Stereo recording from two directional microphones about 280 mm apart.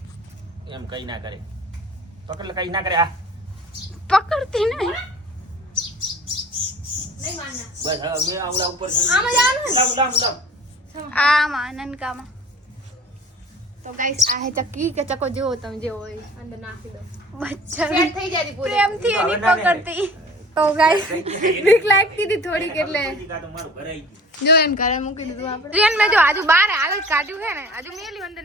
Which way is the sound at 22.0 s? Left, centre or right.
Left.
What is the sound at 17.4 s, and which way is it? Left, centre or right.
A child's voice, centre.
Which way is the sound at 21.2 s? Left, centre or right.
Right.